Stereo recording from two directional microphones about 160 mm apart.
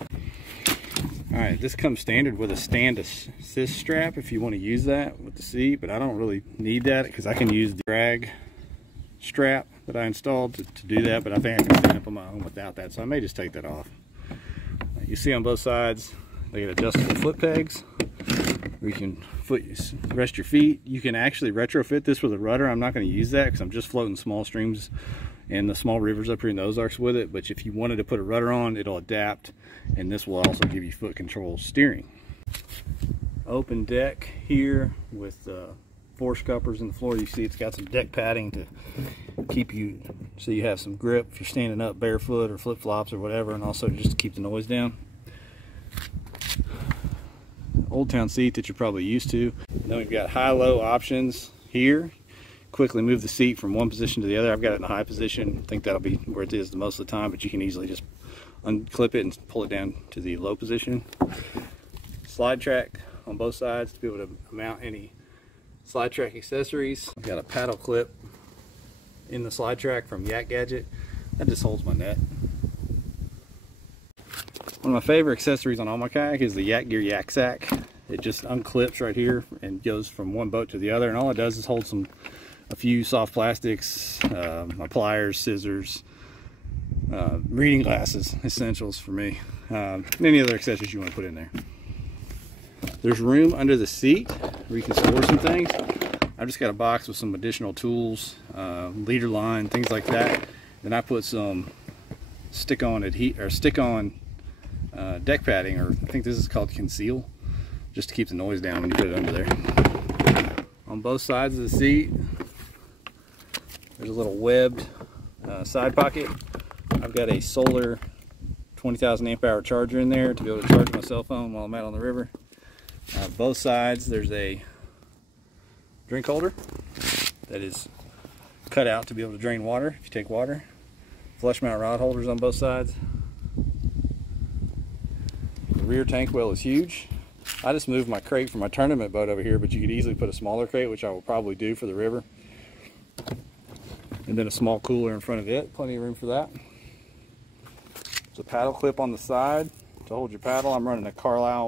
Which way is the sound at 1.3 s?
5° left (ahead or behind).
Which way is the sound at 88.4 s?
5° right (ahead or behind).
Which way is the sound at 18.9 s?
Centre (ahead or behind).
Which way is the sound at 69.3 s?
5° left (ahead or behind).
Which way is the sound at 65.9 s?
Centre (ahead or behind).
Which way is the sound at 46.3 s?
30° right (ahead or behind).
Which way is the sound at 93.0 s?
Centre (ahead or behind).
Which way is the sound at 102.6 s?
Centre (ahead or behind).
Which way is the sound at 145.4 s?
15° left (ahead or behind).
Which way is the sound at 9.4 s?
5° left (ahead or behind).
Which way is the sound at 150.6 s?
10° right (ahead or behind).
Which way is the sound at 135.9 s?
10° left (ahead or behind).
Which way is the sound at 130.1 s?
Centre (ahead or behind).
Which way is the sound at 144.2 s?
10° left (ahead or behind).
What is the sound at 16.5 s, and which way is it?
Speech, 5° right (ahead or behind).